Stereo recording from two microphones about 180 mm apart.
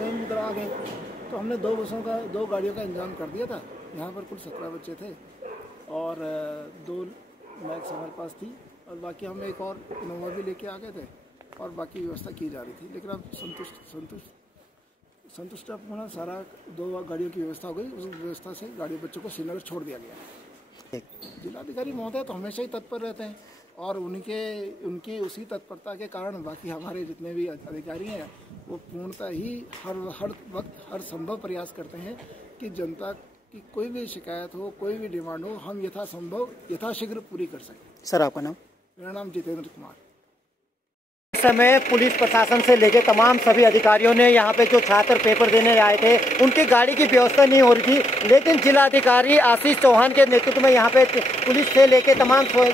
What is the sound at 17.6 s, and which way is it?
Speech, 10° left (ahead or behind).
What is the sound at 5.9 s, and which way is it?
Speech, centre (ahead or behind).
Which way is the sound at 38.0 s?
20° left (ahead or behind).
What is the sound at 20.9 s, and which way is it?
Speech, 15° left (ahead or behind).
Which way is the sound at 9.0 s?
5° left (ahead or behind).